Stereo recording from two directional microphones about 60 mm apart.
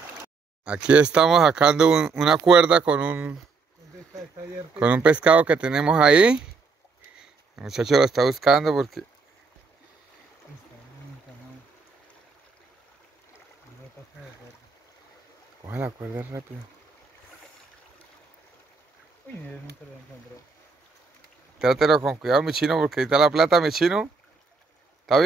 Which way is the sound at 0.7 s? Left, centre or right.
Centre.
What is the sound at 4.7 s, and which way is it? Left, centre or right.
Speech, centre.